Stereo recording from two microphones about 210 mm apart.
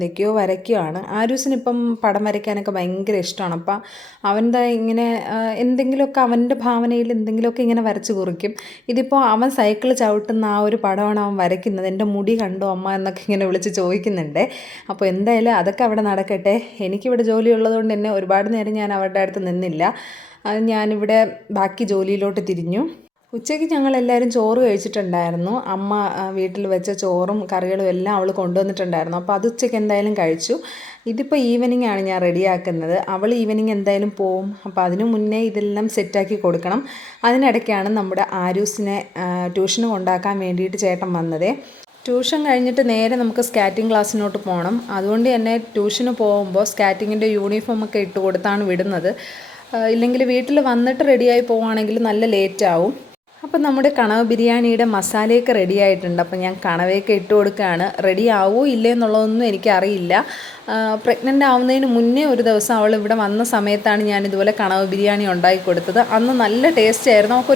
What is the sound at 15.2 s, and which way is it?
Speech, centre (ahead or behind).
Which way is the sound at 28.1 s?
35° right (ahead or behind).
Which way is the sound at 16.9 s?
40° right (ahead or behind).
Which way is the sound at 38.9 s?
35° right (ahead or behind).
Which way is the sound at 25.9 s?
35° right (ahead or behind).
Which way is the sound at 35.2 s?
35° right (ahead or behind).